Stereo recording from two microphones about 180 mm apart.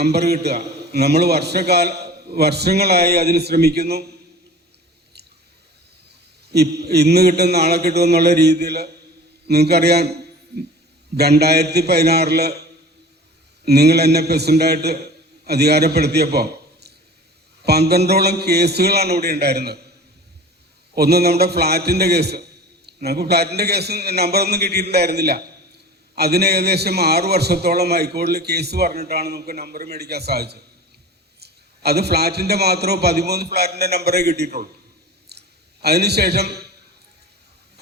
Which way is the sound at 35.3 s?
65° right (ahead or behind).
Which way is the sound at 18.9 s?
65° right (ahead or behind).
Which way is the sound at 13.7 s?
65° right (ahead or behind).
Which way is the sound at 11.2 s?
65° right (ahead or behind).